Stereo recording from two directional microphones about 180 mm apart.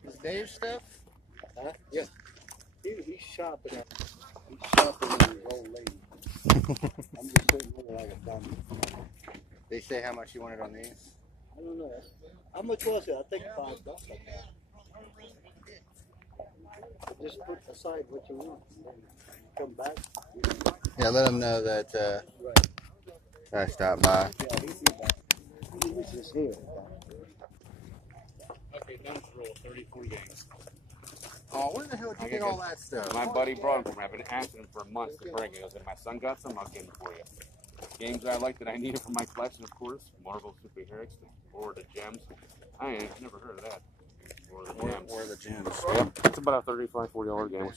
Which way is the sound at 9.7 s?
5° left (ahead or behind).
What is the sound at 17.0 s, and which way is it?
Speech, 30° left (ahead or behind).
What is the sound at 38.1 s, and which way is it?
Speech, 25° left (ahead or behind).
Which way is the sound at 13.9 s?
35° right (ahead or behind).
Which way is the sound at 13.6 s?
30° left (ahead or behind).